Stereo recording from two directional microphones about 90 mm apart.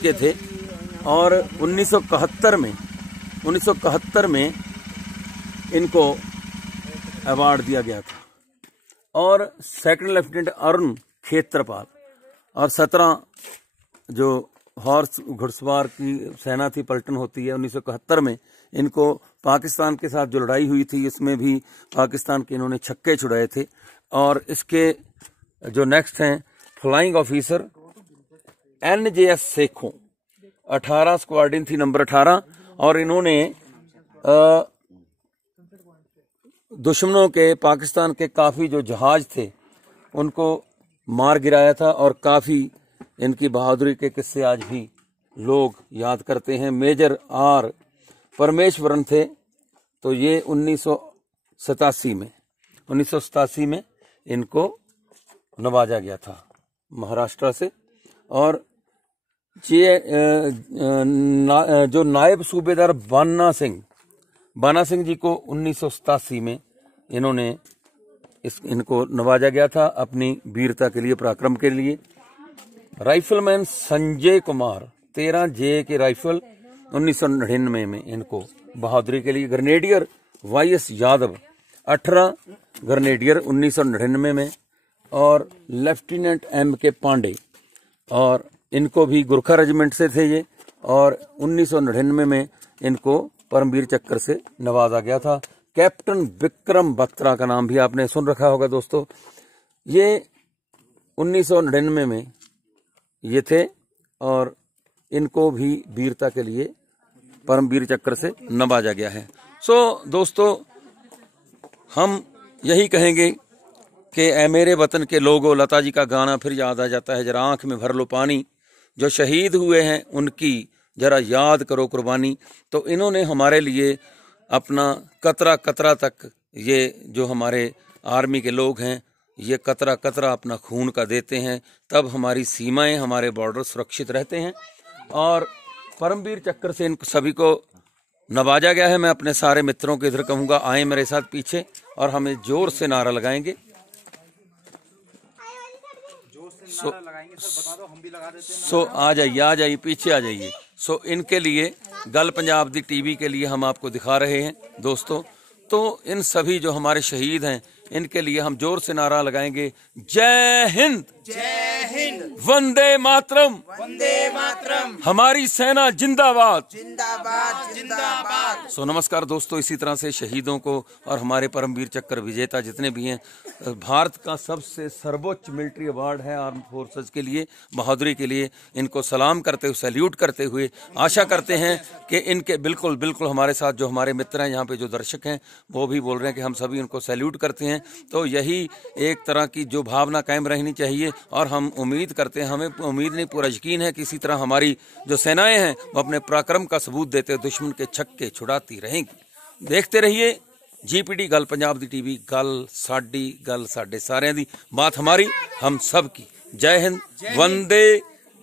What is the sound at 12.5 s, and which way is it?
Speech, 40° left (ahead or behind).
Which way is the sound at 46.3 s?
25° right (ahead or behind).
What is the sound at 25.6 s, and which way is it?
Speech, 15° right (ahead or behind).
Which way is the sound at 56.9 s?
25° right (ahead or behind).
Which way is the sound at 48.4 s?
35° right (ahead or behind).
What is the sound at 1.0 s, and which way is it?
Speech, 30° left (ahead or behind).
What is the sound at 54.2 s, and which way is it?
Speech, 15° right (ahead or behind).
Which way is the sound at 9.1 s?
25° left (ahead or behind).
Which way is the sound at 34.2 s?
35° right (ahead or behind).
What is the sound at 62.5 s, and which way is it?
Speech, 15° right (ahead or behind).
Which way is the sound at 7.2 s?
45° left (ahead or behind).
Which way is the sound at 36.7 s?
45° right (ahead or behind).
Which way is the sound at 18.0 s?
40° left (ahead or behind).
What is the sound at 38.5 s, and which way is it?
Speech, 20° right (ahead or behind).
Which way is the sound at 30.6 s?
5° right (ahead or behind).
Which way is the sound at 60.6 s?
75° right (ahead or behind).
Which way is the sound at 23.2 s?
35° left (ahead or behind).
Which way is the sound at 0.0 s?
60° left (ahead or behind).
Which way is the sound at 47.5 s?
40° right (ahead or behind).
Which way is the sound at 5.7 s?
35° left (ahead or behind).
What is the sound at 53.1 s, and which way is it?
A man's voice, centre (ahead or behind).